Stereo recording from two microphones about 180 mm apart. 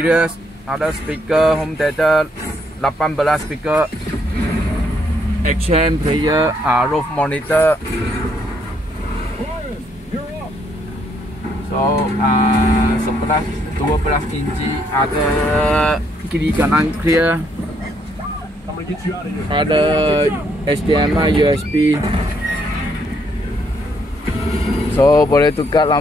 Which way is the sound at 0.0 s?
5° right (ahead or behind).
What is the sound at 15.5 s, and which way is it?
Speech, 5° left (ahead or behind).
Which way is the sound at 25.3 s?
20° left (ahead or behind).